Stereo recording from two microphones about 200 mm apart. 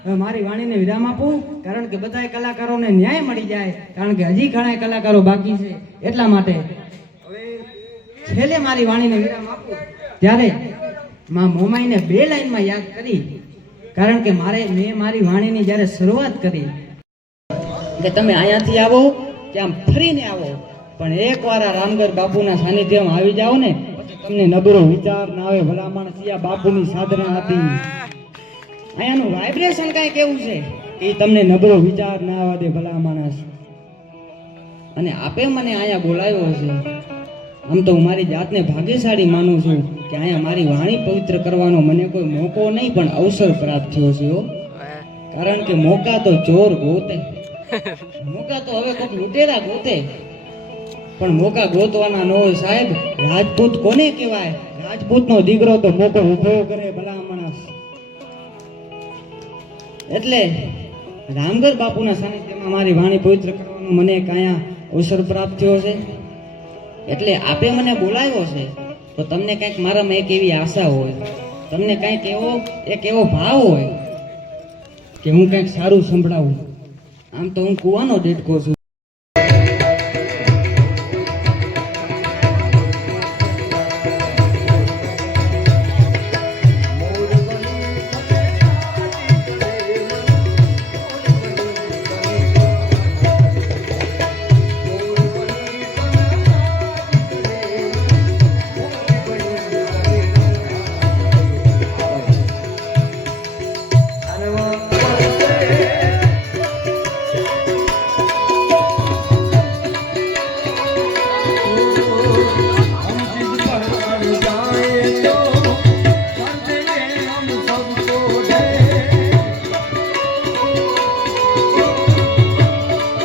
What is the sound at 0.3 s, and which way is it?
A man's voice, 65° right (ahead or behind).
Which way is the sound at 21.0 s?
40° right (ahead or behind).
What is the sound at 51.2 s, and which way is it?
Speech, 45° right (ahead or behind).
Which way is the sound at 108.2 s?
30° right (ahead or behind).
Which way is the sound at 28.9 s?
40° right (ahead or behind).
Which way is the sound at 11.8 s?
70° right (ahead or behind).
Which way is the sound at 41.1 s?
40° right (ahead or behind).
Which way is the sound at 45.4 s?
40° right (ahead or behind).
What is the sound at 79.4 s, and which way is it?
Music, 55° right (ahead or behind).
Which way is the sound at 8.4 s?
65° right (ahead or behind).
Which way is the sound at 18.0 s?
40° right (ahead or behind).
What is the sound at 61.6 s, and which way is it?
Speech, 40° right (ahead or behind).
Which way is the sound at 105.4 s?
55° right (ahead or behind).